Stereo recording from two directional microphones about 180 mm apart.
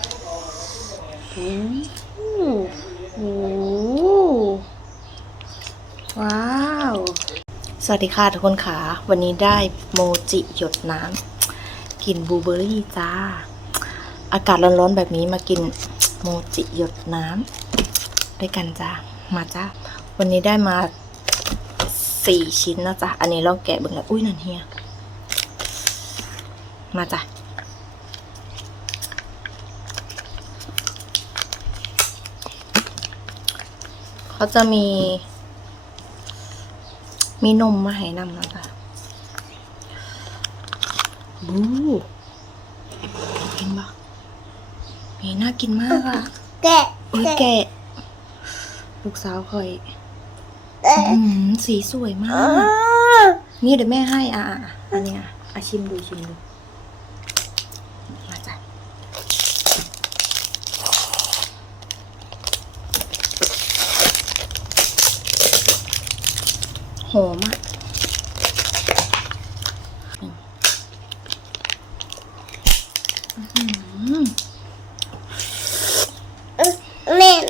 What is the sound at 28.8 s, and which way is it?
Scissors, 15° left (ahead or behind).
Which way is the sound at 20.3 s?
5° left (ahead or behind).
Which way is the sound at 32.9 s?
20° left (ahead or behind).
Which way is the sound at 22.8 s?
10° left (ahead or behind).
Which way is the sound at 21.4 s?
5° right (ahead or behind).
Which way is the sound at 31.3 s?
20° left (ahead or behind).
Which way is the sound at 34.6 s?
Centre (ahead or behind).